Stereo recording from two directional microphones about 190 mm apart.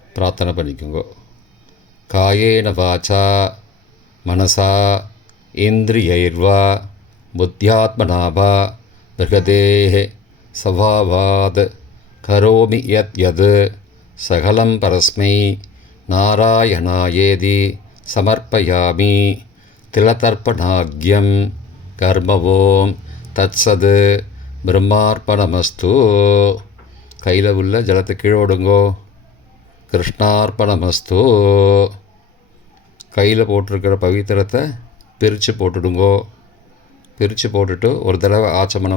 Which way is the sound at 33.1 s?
45° left (ahead or behind).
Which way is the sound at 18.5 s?
45° left (ahead or behind).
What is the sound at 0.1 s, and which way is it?
Speech, 45° left (ahead or behind).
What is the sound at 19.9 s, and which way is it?
Speech, 45° left (ahead or behind).